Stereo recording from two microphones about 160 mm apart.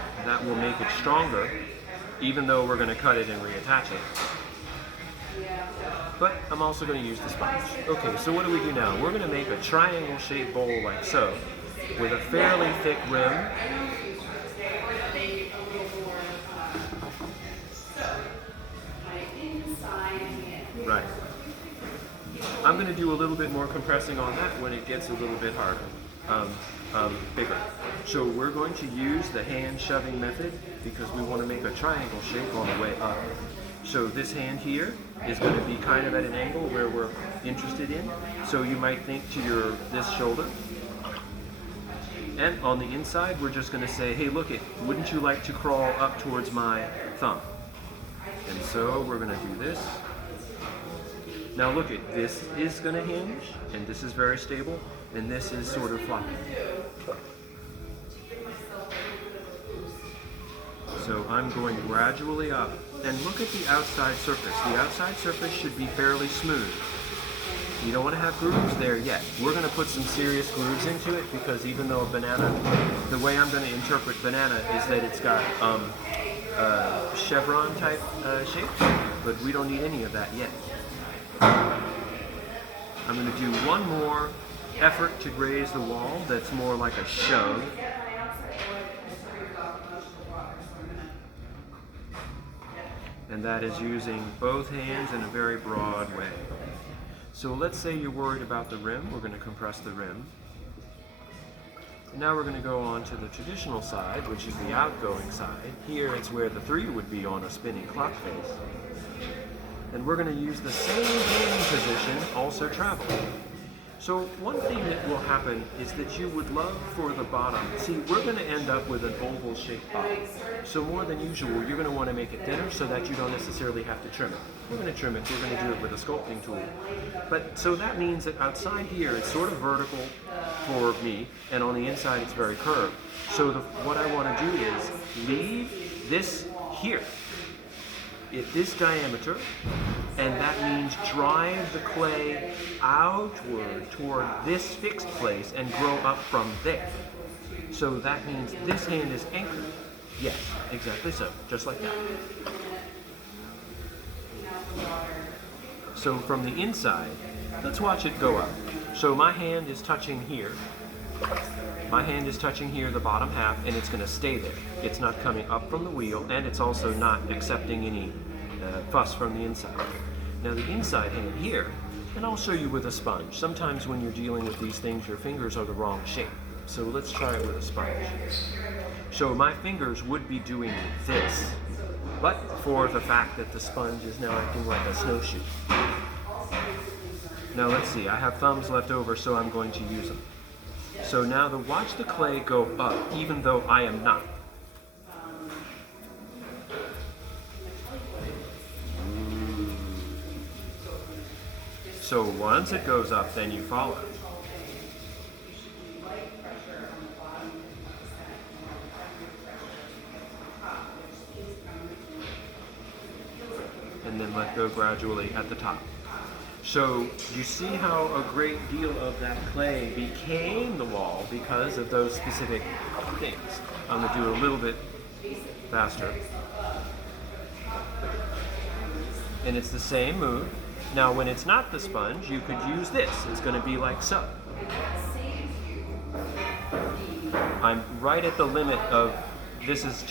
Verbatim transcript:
that will make it stronger, even though we're going to cut it and reattach it. But I'm also going to use the sponge. Okay, so what do we do now? We're going to make a triangle-shaped bowl like so, with a fairly thick rim. Right. I'm going to do a little bit more compressing on that when it gets a little bit harder, um, um, bigger. So we're going to use the hand shoving method because we want to make a triangle shape on the way up. So this hand here is going to be kind of at an angle where we're interested in. So you might think to your this shoulder. And on the inside, we're just going to say, hey, look it, wouldn't you like to crawl up towards my thumb? And so we're going to do this. Now look it, this is going to hinge, and this is very stable, and this is sort of floppy. So I'm going gradually up. And look at the outside surface. The outside surface should be fairly smooth. You don't want to have grooves there yet. We're going to put some serious grooves into it because even though a banana, the way I'm going to interpret banana is that it's got um, uh, chevron type uh, shapes, but we don't need any of that yet. I'm going to do one more effort to graze the wall that's more like a shove. And that is using both hands in a very broad way. So let's say you're worried about the rim. We're going to compress the rim. And now we're going to go on to the traditional side, which is the outgoing side. Here it's where the three would be on a spinning clock face. And we're going to use the same hand position, also travel. So one thing that will happen is that you would love for the bottom. See, we're going to end up with an oval-shaped bottom. So more than usual, you're going to want to make it thinner so that you don't necessarily have to trim it. We're going to trim it. We're going to do it with a sculpting tool. But so that means that outside here, it's sort of vertical for me, and on the inside, it's very curved. So the, what I want to do is leave this here at this diameter, and that means drive the clay outward toward this fixed place and grow up from there. So that means this hand is anchored. Yes, exactly so, just like that. So from the inside, let's watch it go up. So my hand is touching here. My hand is touching here, the bottom half, and it's going to stay there. It's not coming up from the wheel, and it's also not accepting any uh, fuss from the inside. Now the inside hand here, and I'll show you with a sponge. Sometimes when you're dealing with these things, your fingers are the wrong shape. So let's try it with a sponge. So my fingers would be doing this, but for the fact that the sponge is now acting like a snowshoe. Now let's see, I have thumbs left over, so I'm going to use them. So now to watch the clay go up, even though I am not. So once it goes up, then you follow. And then let go gradually at the top. So you see how a great deal of that clay became the wall because of those specific things. I'm going to do it a little bit faster. And it's the same move. Now when it's not the sponge, you could use this. It's going to be like so. I'm right at the limit of this is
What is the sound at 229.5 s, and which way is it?
Speech, 40° left (ahead or behind).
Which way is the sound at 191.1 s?
35° left (ahead or behind).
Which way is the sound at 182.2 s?
45° left (ahead or behind).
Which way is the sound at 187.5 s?
35° left (ahead or behind).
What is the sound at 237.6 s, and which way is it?
Speech, 35° left (ahead or behind).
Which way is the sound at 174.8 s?
40° left (ahead or behind).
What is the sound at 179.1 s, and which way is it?
Speech, 40° left (ahead or behind).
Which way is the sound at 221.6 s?
50° left (ahead or behind).